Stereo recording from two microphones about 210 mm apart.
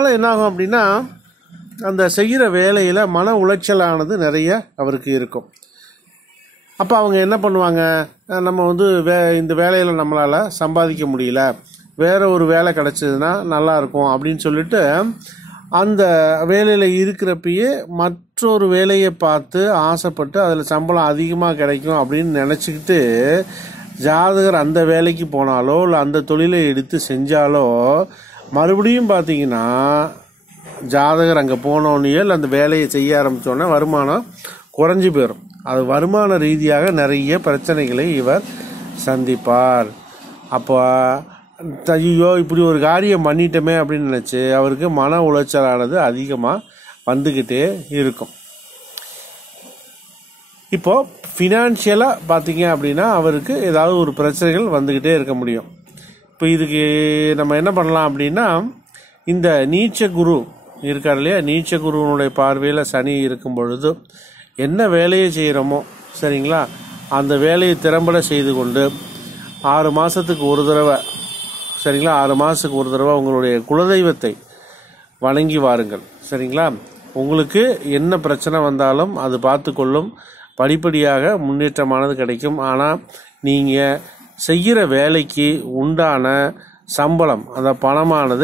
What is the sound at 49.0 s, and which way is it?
Hiss, 15° right (ahead or behind).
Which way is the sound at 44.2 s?
15° right (ahead or behind).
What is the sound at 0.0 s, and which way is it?
Speech, 15° right (ahead or behind).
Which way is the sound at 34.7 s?
10° right (ahead or behind).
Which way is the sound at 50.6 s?
10° right (ahead or behind).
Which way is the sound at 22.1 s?
15° right (ahead or behind).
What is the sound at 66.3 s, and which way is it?
Speech, 10° right (ahead or behind).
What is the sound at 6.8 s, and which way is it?
Speech, 15° right (ahead or behind).